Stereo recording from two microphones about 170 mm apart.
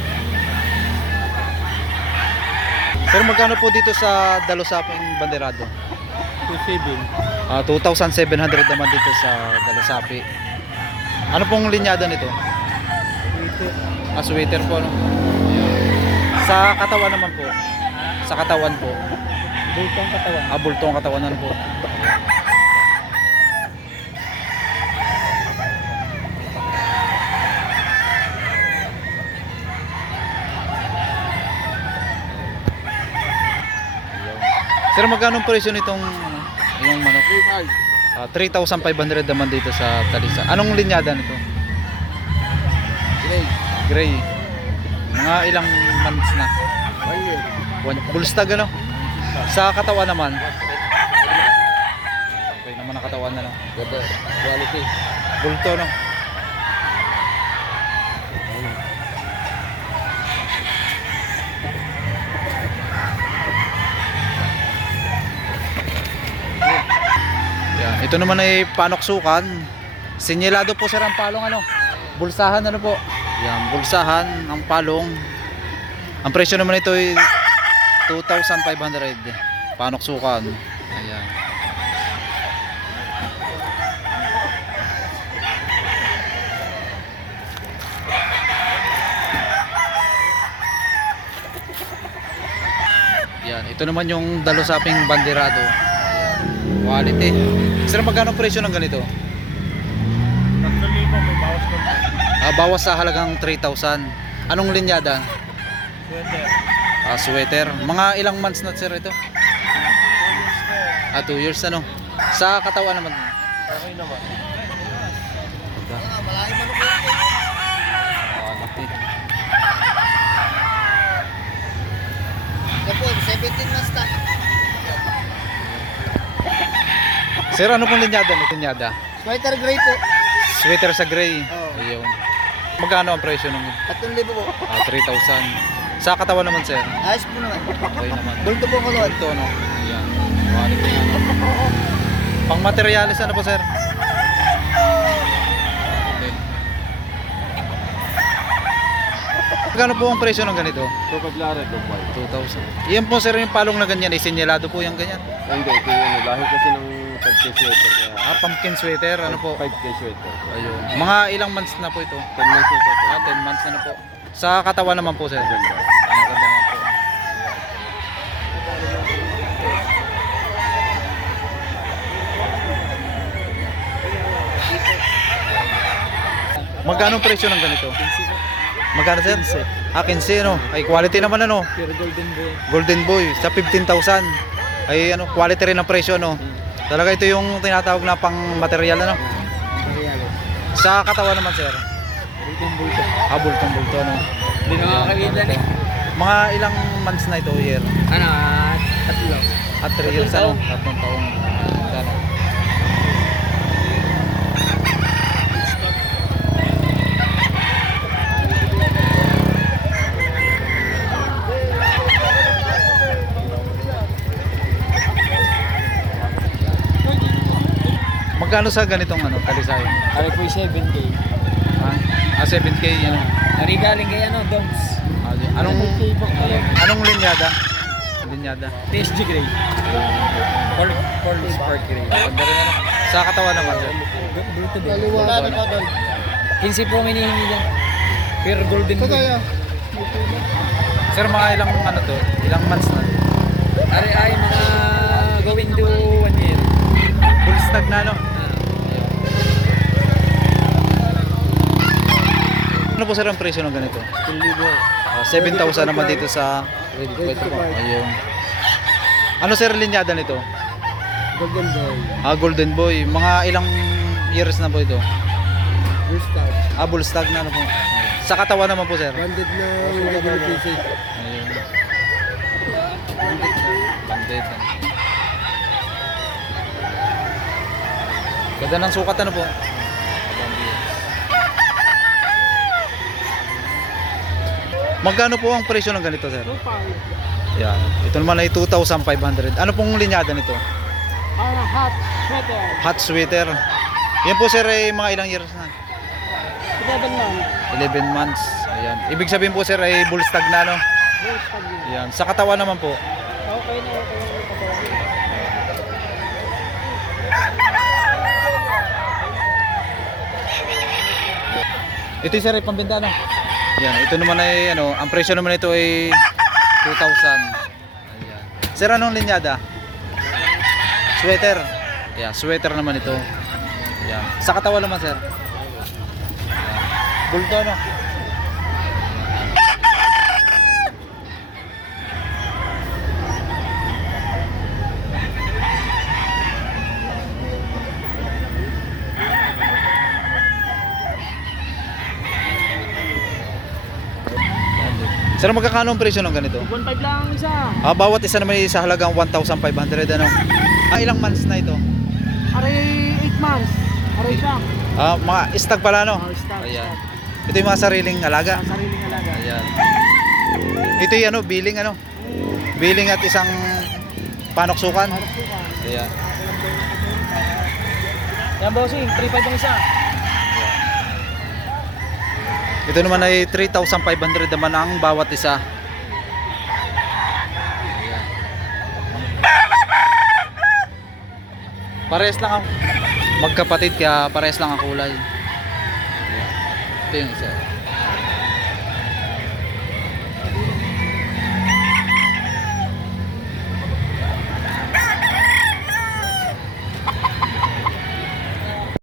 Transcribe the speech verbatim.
Pero magkano po dito sa Dalusaping Banderado? two thousand seven. Ah, two thousand seven hundred naman dito sa Dalusapi. Ano pong linyada nito? Sweater. Ah, sweater po, no? Sa katawan naman po. Sa katawan po. Bultong katawan. Ah, bultong katawanan po. Sir, magkano ang presyo nitong yung manok? Uh, three thousand five hundred naman dito sa Talisa. Anong linyada nito? Gray. Gray. Mga ilang months na? One bullstag, ano? Sa katawan naman? Okay naman ang katawan na lang. Quality. Bulto, no? Ito naman ay panoksukan. Sinyelado po sir ang palong, ano? Bulsahan, ano po? Yan, bulsahan ang palong. Ang presyo naman ito ay two thousand five hundred. Panoksukan. Ayan. Yan, ito naman yung Dalusaping Banderado. Ayan, quality. Sir, magkano presyo ng ganito? three thousand may bawas ko. Ah, bawas sa halagang three thousand. Anong linyada? Sweater. Ah, sweater. Mga ilang months na sir ito? Ah, two years, ano? Sa katawan naman? Okay naman. Kapag seventeen months na. Sir, ano pong linyada? Linyada? Sweater gray po. Sweater sa gray. Oh. Ayun. Magkano ang presyo nung? three thousand po. Ah, three thousand. Sa katawan naman sir? Ayos po naman. Okay naman. Bulto po kulot. Bulto, no? Ayan. Quality yan. Pang materialis ano po sir? Okay. Magkano po ang presyo ng ganito? two thousand. Iyan po sir yung palong na ganyan. Isinyelado po yung ganyan. Hindi, ito yung lahi kasi ng pumpkin sweater. Ah, pumpkin sweater, ano po? five K sweater. Ayun. Mga ilang months na po ito? ten months na po. Ah, ten months na po. Sa katawan naman po sir? Maganda. Maganda naman po. Magkano presyo ng ganito? Magkano sir? Ah, fifteen, no? Ay, quality naman, ano? Pure golden boy. Golden boy, sa fifteen thousand. Ay, ano, quality rin ang presyo, no? Talaga ito yung tinatawag na pang material, ano? Materials. Sa katawan naman, sir? Bultong bulto. Ah, bultong bulto, no? Hindi na makakaganda, eh. Mga ilang months na ito, year? Ano, tatlo. At three years, ano? Tatlong taon. Ano? Magkano sa ganitong ano, talisayan? Ari po seven K. Ah, seven K yan. Ari galing kay ano, Dogs. Ah, anong anong linyada? Linyada. T S G grade. Or or sport grade. Ganda rin ano. Sa katawan naman. Gold to gold. Wala na gold. fifteen po minihingi diyan. Pure golden gold. Sir, mga ilang ano to? Ilang months na? Ari ay mga going to one year. Full stag na no? Ano po sir ang presyo ng ganito? Uh, seven thousand naman dito sa ayun. Ano sir linyada nito? Golden Boy. Ah, Golden Boy. Mga ilang years na po ito? Bull stag. Ah, bull stag na ano po. Sa katawan naman po sir? Banded na regular P C. Ayun. Banded. Banded. Ganda ng sukat ano po? Magkano po ang presyo ng ganito sir? Yan. Ito naman ay two thousand five hundred. Ano pong linyada nito? Uh, hot sweater. Hot sweater. Yan po sir ay mga ilang years na? eleven months. eleven months. Ayan. Ibig sabihin po sir ay bull stag na no? Bull stag. Yan. Sa katawan naman po? Okay na okay na katawan. Ito sir ay pambenta no? Yan, ito naman ay ano, ang presyo naman ito ay two thousand. Ayan. Sir, anong linyada? Sweater. Ayan, sweater naman ito. Ayan. Sa katawan naman, sir. Ayan. Bulto, no? Sir, magkakano ang presyo ng ganito? one five lang isa. Ah, bawat isa naman sa halagang one thousand five hundred ano. Ah, ilang months na ito? Aray eight months. Aray siya. Ah, mga stag pala no? Oh, stag. Ayan. Ito yung mga sariling alaga. Mga sariling alaga. Ayan. Ito yung ano, billing ano? Billing at isang panoksukan. Panoksukan. Ayan. Yan bossing, three five ang isa. Ito naman ay three thousand five hundred naman ang bawat isa. Ayan. Parehas lang ang magkapatid kaya parehas lang ang kulay. Ayan. Ito yung isa.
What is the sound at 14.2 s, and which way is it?
Speech, 5° left (ahead or behind).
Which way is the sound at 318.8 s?
20° left (ahead or behind).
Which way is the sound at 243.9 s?
90° left.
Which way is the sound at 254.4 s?
30° left (ahead or behind).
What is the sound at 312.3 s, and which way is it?
Speech, 20° left (ahead or behind).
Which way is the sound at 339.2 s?
50° right (ahead or behind).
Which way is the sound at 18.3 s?
5° left (ahead or behind).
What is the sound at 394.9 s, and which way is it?
Chicken, 90° left.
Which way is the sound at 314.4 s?
10° left (ahead or behind).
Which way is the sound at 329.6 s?
35° left (ahead or behind).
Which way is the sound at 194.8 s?
65° left (ahead or behind).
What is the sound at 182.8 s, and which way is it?
Speech, 10° left (ahead or behind).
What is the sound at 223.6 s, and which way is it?
Speech, 80° left.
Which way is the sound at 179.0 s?
15° left (ahead or behind).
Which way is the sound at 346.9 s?
20° left (ahead or behind).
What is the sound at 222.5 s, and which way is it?
Speech, centre (ahead or behind).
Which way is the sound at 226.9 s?
15° left (ahead or behind).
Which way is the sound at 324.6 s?
30° left (ahead or behind).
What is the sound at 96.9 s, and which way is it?
Speech, 5° left (ahead or behind).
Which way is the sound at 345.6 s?
10° left (ahead or behind).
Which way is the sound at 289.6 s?
10° left (ahead or behind).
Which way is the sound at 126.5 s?
50° left (ahead or behind).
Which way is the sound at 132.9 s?
5° left (ahead or behind).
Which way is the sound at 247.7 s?
10° left (ahead or behind).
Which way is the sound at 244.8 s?
85° left.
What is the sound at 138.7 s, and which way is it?
Speech, 20° left (ahead or behind).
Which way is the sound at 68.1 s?
10° left (ahead or behind).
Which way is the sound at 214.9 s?
80° left.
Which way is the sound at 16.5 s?
10° left (ahead or behind).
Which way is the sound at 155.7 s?
50° right (ahead or behind).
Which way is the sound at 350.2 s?
50° left (ahead or behind).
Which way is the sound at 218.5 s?
10° left (ahead or behind).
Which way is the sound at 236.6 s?
75° left (ahead or behind).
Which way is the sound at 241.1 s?
5° left (ahead or behind).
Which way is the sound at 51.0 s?
65° left (ahead or behind).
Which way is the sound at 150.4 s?
5° left (ahead or behind).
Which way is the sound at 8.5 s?
40° right (ahead or behind).